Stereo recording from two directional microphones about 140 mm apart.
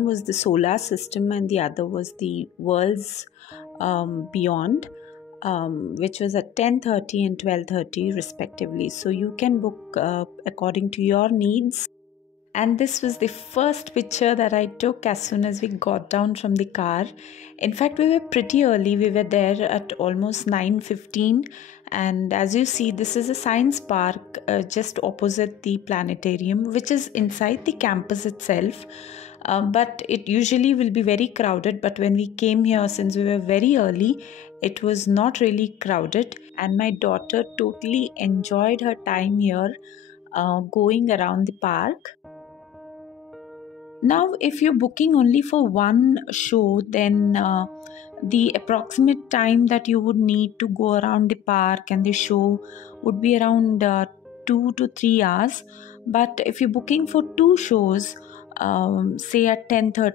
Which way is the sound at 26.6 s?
50° left (ahead or behind).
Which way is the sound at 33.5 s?
65° left (ahead or behind).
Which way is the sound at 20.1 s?
55° left (ahead or behind).